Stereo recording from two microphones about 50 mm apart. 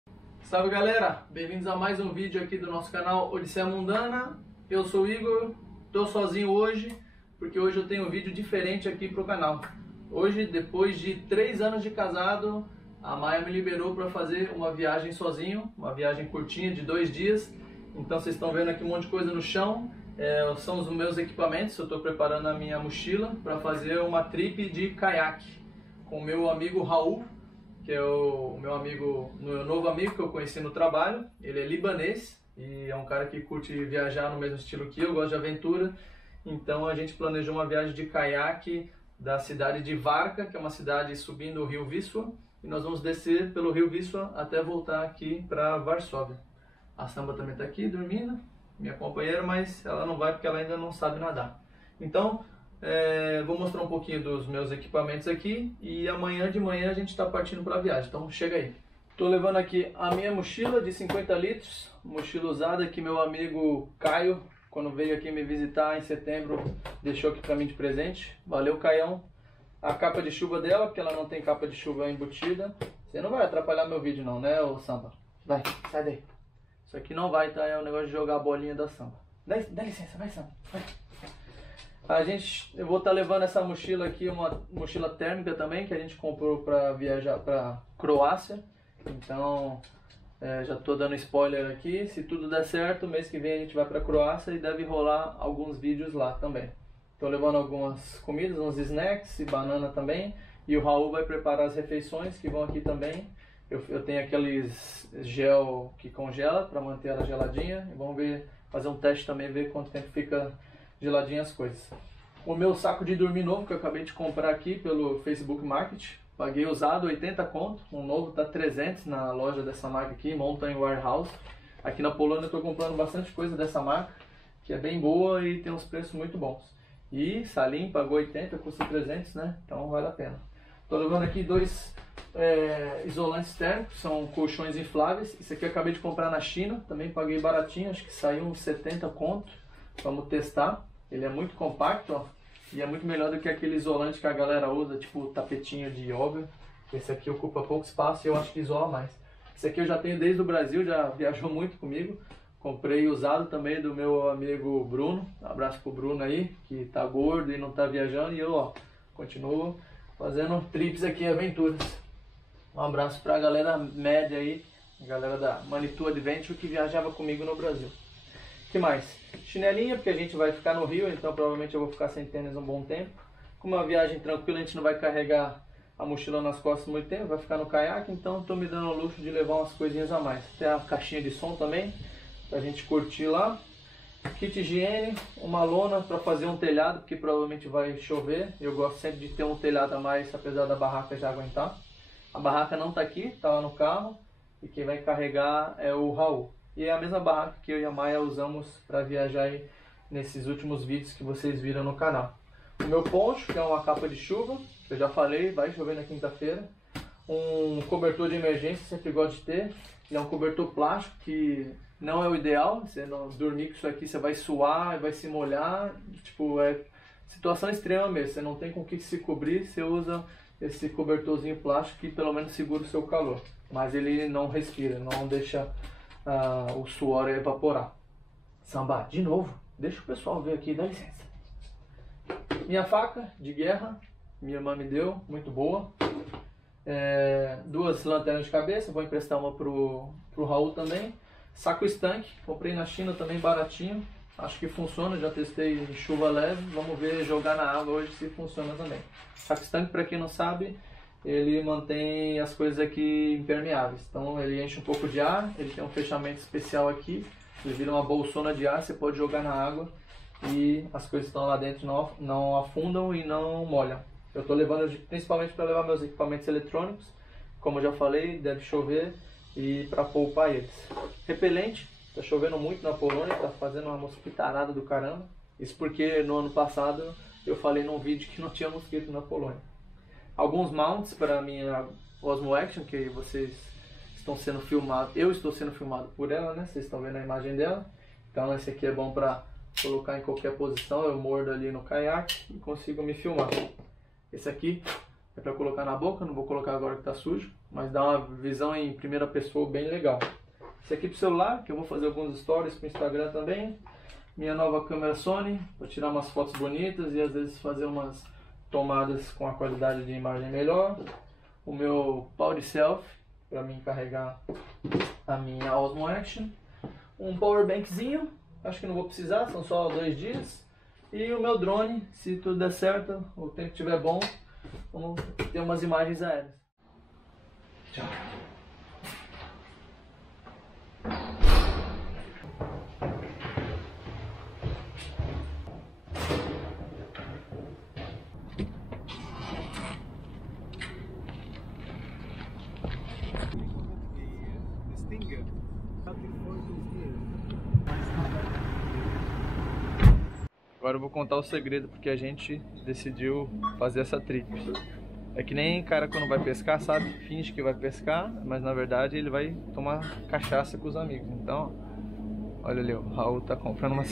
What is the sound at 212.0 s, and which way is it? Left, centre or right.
Speech, right.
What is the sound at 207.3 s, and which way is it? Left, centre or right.
Speech, centre.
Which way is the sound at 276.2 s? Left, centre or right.
Centre.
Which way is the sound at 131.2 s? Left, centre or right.
Centre.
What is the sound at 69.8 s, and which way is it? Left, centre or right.
A man's voice, centre.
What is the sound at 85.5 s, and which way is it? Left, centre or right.
A man's voice, right.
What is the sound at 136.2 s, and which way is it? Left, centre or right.
A man's voice, right.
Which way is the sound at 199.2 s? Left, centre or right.
Centre.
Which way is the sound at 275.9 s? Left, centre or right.
Right.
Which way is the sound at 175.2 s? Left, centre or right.
Centre.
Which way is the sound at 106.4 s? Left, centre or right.
Right.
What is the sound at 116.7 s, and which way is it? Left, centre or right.
A man's voice, right.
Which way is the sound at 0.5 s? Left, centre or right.
Centre.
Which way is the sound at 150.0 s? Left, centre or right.
Centre.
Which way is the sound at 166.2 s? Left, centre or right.
Centre.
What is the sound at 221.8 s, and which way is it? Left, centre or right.
Speech, centre.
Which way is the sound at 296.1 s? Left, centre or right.
Centre.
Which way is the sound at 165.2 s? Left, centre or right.
Centre.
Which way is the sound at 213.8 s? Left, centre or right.
Centre.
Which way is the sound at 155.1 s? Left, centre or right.
Centre.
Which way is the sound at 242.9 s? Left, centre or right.
Centre.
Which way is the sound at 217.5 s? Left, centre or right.
Right.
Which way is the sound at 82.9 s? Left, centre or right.
Right.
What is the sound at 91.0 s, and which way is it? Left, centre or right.
Speech, right.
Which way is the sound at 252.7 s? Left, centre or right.
Right.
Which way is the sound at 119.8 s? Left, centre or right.
Centre.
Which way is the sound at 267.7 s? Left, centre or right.
Right.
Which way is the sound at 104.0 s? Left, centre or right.
Centre.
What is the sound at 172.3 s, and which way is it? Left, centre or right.
A man's voice, centre.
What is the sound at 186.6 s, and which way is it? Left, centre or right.
Speech, right.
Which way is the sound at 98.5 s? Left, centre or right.
Centre.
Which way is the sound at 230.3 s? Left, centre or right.
Centre.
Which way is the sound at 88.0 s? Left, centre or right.
Right.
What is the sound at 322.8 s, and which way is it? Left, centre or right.
Speech, centre.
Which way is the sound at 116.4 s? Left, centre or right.
Centre.